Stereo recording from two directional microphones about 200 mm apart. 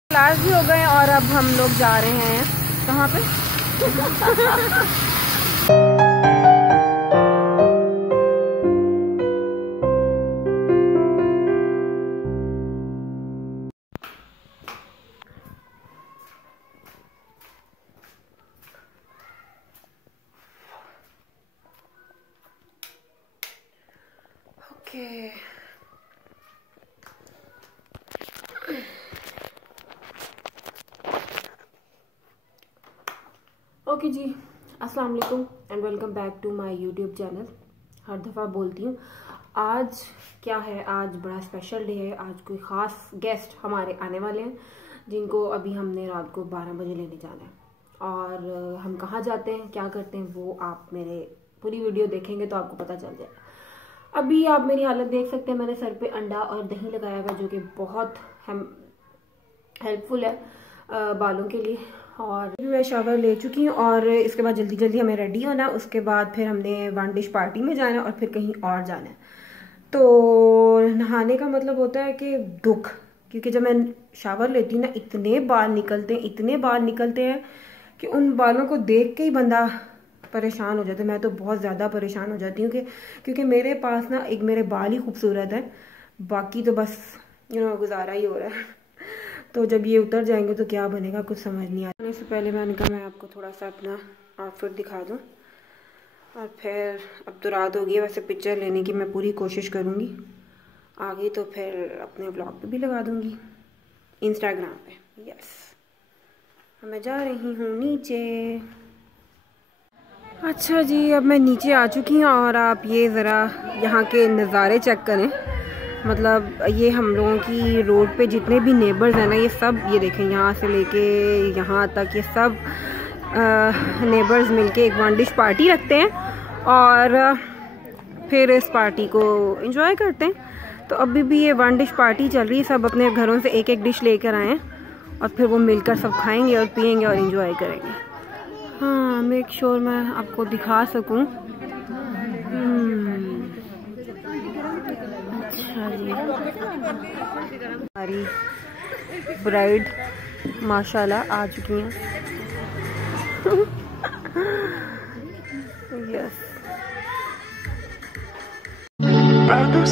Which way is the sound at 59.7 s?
10° right (ahead or behind).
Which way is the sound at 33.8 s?
15° right (ahead or behind).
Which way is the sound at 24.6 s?
15° right (ahead or behind).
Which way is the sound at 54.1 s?
10° right (ahead or behind).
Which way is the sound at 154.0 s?
10° right (ahead or behind).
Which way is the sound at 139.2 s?
5° right (ahead or behind).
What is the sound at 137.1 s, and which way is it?
Speech, 10° right (ahead or behind).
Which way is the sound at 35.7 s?
10° right (ahead or behind).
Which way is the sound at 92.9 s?
10° right (ahead or behind).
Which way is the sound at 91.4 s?
15° right (ahead or behind).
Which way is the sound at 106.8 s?
15° right (ahead or behind).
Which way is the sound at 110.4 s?
15° right (ahead or behind).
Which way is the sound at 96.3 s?
15° right (ahead or behind).